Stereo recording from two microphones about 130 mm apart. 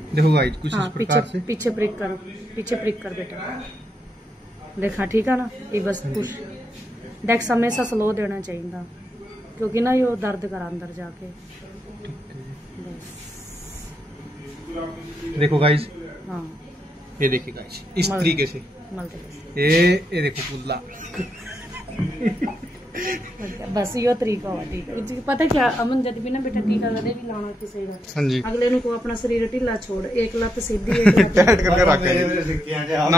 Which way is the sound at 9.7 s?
20° right (ahead or behind).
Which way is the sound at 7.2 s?
15° right (ahead or behind).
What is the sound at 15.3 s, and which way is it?
A man's voice, 45° right (ahead or behind).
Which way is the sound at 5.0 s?
15° right (ahead or behind).